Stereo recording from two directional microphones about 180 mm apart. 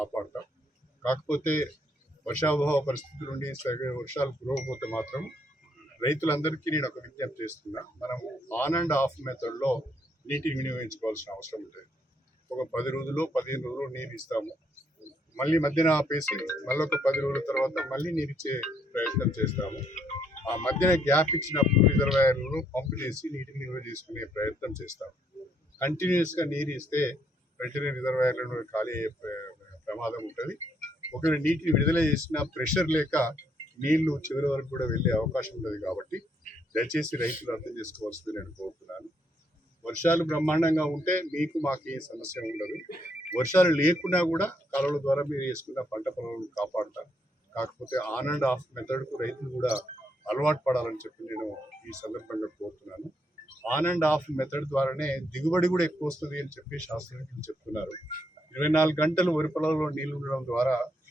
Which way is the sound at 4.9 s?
10° left (ahead or behind).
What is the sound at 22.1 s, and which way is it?
A man's voice, 5° left (ahead or behind).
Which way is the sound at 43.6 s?
5° left (ahead or behind).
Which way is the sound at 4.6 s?
Centre (ahead or behind).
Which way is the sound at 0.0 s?
15° left (ahead or behind).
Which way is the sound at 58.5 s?
10° left (ahead or behind).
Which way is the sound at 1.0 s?
10° left (ahead or behind).